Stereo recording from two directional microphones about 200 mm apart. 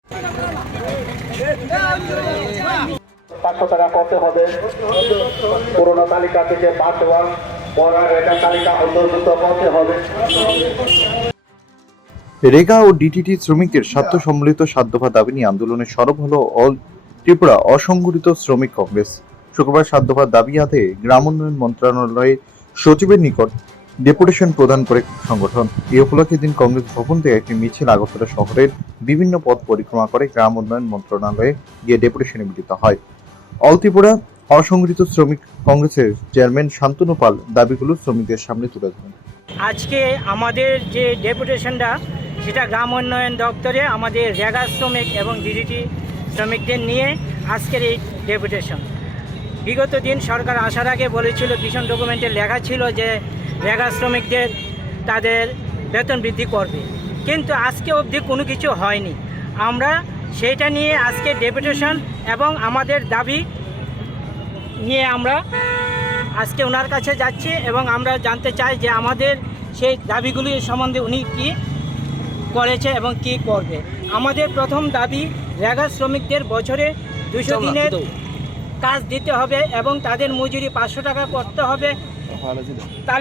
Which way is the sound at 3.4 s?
35° left (ahead or behind).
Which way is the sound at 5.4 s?
45° left (ahead or behind).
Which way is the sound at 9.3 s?
40° left (ahead or behind).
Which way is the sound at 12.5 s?
5° left (ahead or behind).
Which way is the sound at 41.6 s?
5° left (ahead or behind).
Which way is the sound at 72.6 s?
5° left (ahead or behind).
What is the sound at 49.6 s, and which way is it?
Speech, 5° left (ahead or behind).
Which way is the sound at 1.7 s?
25° left (ahead or behind).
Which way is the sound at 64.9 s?
Centre (ahead or behind).